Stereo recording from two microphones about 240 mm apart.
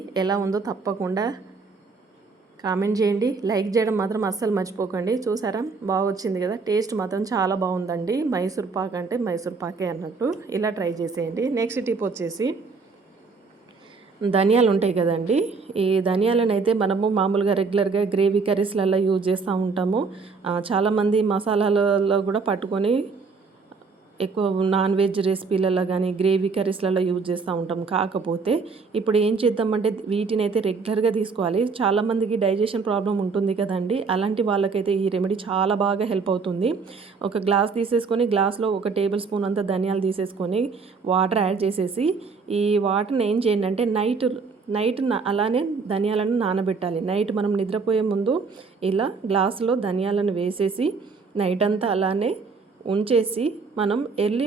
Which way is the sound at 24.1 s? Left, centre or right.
Right.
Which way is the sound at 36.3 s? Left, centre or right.
Right.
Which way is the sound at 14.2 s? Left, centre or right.
Right.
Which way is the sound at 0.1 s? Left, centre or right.
Centre.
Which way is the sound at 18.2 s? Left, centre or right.
Right.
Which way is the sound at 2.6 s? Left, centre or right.
Centre.